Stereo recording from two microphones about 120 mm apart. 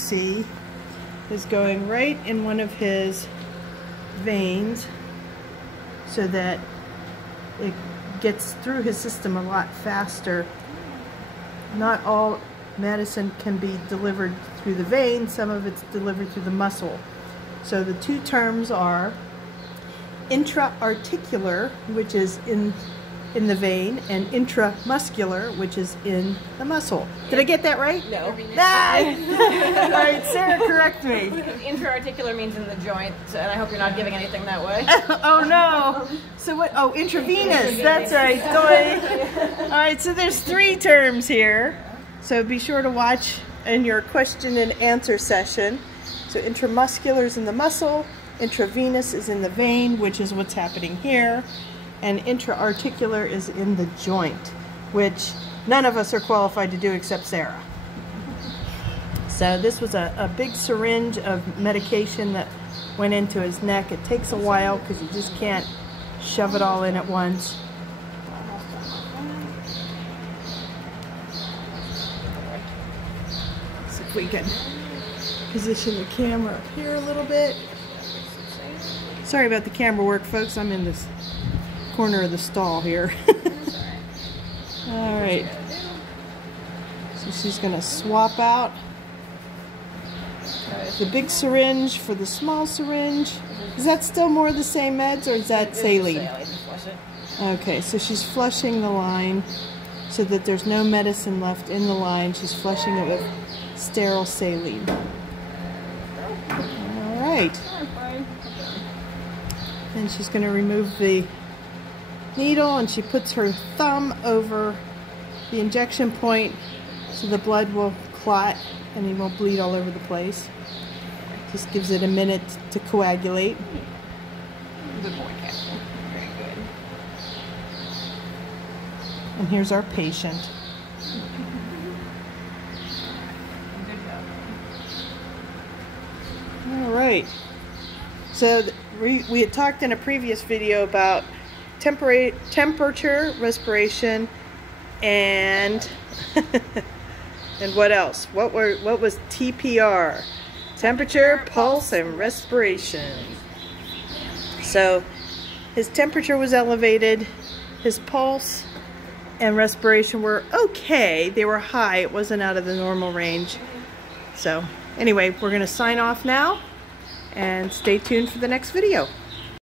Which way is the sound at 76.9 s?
90° left.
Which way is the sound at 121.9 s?
45° left (ahead or behind).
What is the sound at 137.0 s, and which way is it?
Speech, 35° left (ahead or behind).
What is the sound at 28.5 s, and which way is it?
A woman's voice, 10° left (ahead or behind).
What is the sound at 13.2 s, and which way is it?
Speech, 15° left (ahead or behind).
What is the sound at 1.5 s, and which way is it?
Speech, 60° left (ahead or behind).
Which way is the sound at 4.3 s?
60° left (ahead or behind).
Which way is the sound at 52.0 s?
55° left (ahead or behind).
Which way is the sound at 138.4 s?
35° left (ahead or behind).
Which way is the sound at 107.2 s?
40° left (ahead or behind).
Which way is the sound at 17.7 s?
25° left (ahead or behind).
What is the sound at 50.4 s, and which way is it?
A woman's voice, 70° left (ahead or behind).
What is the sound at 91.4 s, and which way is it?
A woman's voice, 35° left (ahead or behind).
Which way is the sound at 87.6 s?
40° left (ahead or behind).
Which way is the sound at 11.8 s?
30° left (ahead or behind).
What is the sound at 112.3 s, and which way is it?
A woman's voice, 45° left (ahead or behind).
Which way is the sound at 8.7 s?
15° left (ahead or behind).